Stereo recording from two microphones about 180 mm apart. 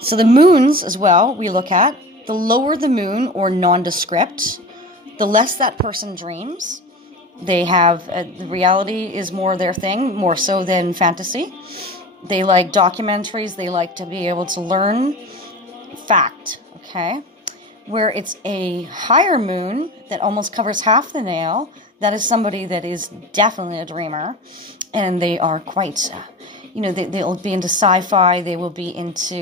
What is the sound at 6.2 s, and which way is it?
Speech, 40° right (ahead or behind).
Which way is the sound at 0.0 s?
60° right (ahead or behind).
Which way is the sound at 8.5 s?
30° right (ahead or behind).